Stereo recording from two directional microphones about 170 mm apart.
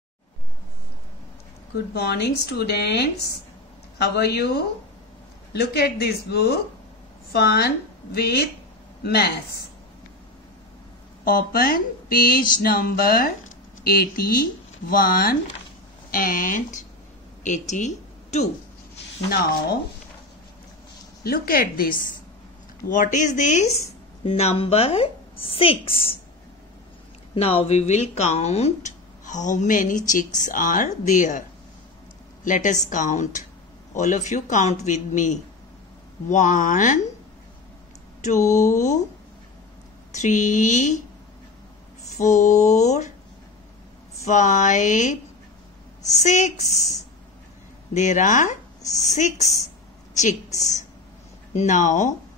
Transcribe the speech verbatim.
Good morning, students. How are you? Look at this book, Fun with Maths. Open page number eighty-one and eighty-two. Now, look at this. What is this? Number six. Now we will count how many chicks are there. Let us count. All of you count with me. One, two, three, four, five, six. There are six chicks. Now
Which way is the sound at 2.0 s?
75° left (ahead or behind).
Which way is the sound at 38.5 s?
45° left (ahead or behind).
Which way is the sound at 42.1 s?
45° left (ahead or behind).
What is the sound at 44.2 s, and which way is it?
Speech, 45° left (ahead or behind).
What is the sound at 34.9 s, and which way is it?
Speech, 45° left (ahead or behind).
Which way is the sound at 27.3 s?
35° left (ahead or behind).